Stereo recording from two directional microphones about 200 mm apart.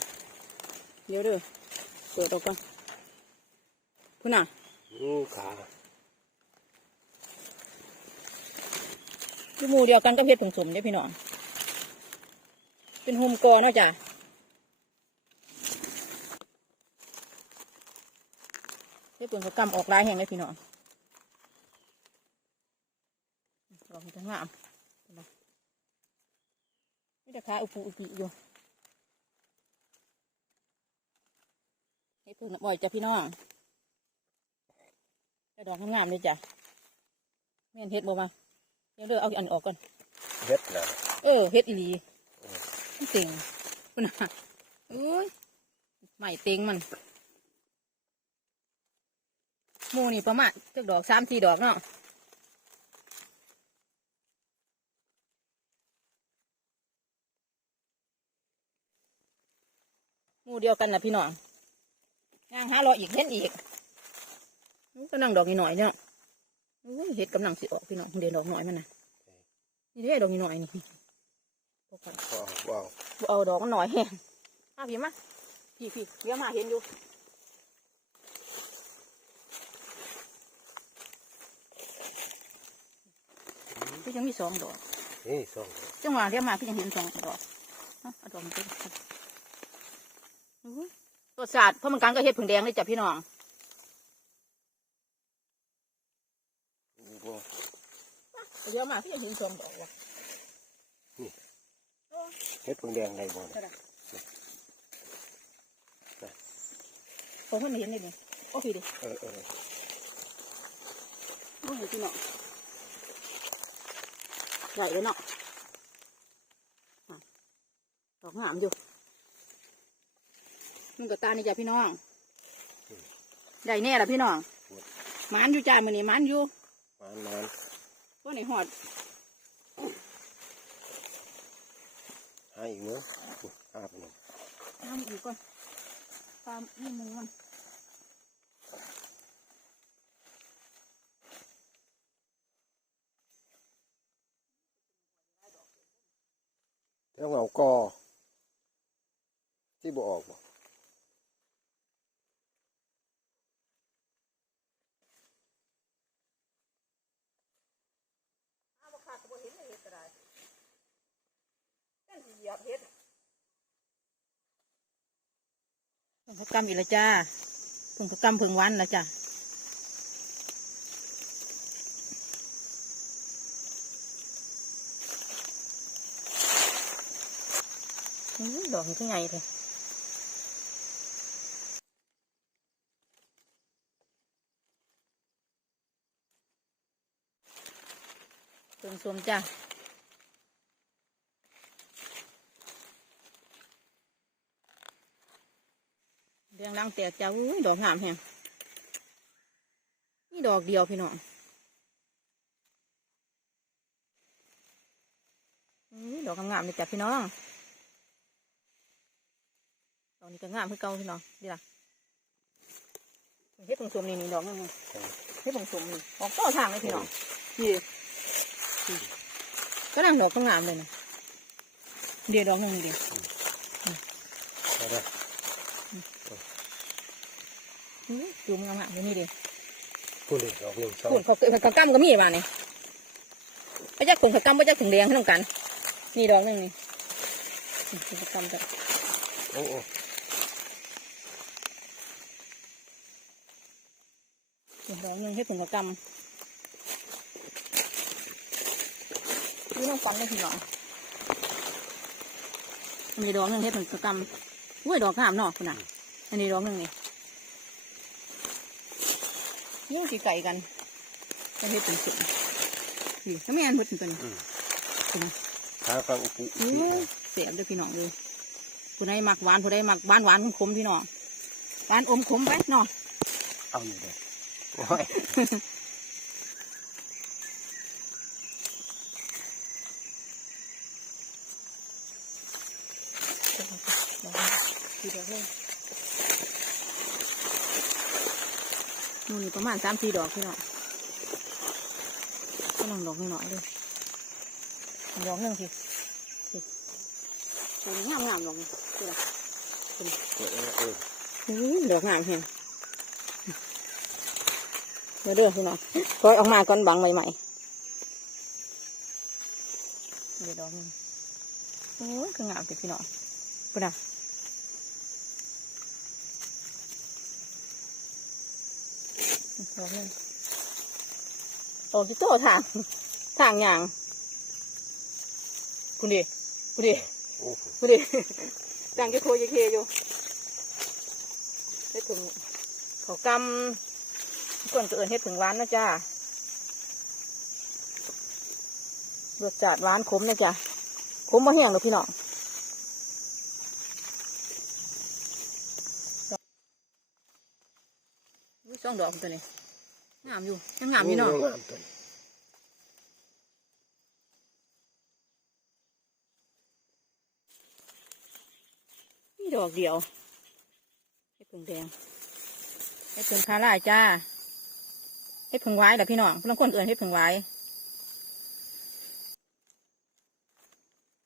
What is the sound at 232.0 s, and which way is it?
Speech, 55° right (ahead or behind).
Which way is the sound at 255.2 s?
20° right (ahead or behind).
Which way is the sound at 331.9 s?
20° right (ahead or behind).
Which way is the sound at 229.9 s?
40° left (ahead or behind).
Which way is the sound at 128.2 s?
30° right (ahead or behind).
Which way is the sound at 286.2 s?
45° left (ahead or behind).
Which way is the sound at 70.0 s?
45° right (ahead or behind).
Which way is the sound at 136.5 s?
Centre (ahead or behind).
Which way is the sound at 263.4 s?
50° right (ahead or behind).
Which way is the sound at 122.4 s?
30° left (ahead or behind).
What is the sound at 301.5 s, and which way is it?
Speech, 40° left (ahead or behind).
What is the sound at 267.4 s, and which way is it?
Speech, 45° right (ahead or behind).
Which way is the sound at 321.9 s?
20° left (ahead or behind).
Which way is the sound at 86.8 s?
25° left (ahead or behind).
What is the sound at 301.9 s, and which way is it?
Speech, 40° left (ahead or behind).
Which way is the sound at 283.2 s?
50° left (ahead or behind).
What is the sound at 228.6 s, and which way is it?
Speech, 60° right (ahead or behind).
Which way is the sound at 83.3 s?
10° left (ahead or behind).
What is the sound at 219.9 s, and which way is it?
Speech, 50° right (ahead or behind).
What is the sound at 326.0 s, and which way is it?
Speech, 35° left (ahead or behind).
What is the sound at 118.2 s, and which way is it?
Speech, 20° left (ahead or behind).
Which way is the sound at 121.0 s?
45° left (ahead or behind).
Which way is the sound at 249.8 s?
20° right (ahead or behind).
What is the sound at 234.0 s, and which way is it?
Speech, 40° right (ahead or behind).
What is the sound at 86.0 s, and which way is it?
Speech, 5° left (ahead or behind).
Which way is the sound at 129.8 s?
15° right (ahead or behind).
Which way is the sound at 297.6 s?
10° left (ahead or behind).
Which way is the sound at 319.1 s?
45° left (ahead or behind).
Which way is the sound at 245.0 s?
40° right (ahead or behind).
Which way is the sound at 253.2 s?
20° right (ahead or behind).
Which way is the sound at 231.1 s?
50° right (ahead or behind).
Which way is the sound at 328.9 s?
Centre (ahead or behind).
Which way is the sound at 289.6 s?
5° right (ahead or behind).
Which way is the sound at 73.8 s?
5° right (ahead or behind).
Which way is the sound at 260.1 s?
35° right (ahead or behind).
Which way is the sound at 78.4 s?
25° left (ahead or behind).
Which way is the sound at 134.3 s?
Centre (ahead or behind).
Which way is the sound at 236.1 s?
55° right (ahead or behind).